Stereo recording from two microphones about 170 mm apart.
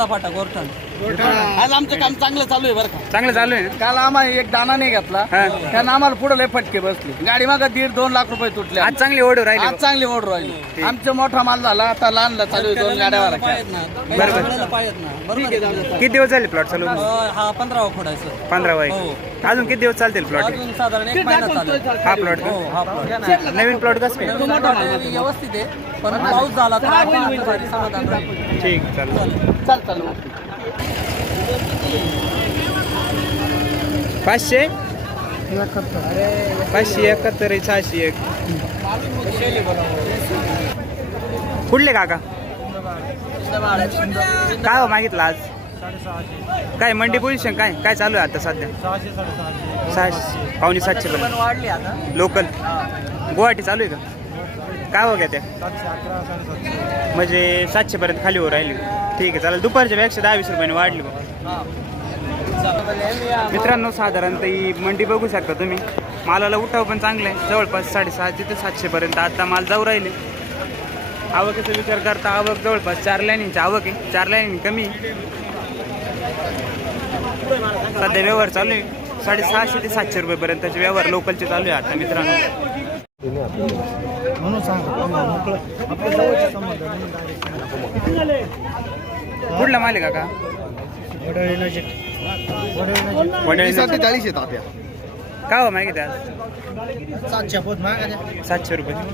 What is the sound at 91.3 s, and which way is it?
A man's voice, 55° right (ahead or behind).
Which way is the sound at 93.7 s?
65° left (ahead or behind).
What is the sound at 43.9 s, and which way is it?
Speech, 70° right (ahead or behind).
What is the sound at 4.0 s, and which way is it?
Speech, 10° left (ahead or behind).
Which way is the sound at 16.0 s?
10° right (ahead or behind).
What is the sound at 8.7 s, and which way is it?
A man's voice, 15° right (ahead or behind).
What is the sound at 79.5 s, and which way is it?
A man's voice, 15° right (ahead or behind).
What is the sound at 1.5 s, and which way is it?
Speech, 45° left (ahead or behind).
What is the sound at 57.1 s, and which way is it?
Speech, 20° right (ahead or behind).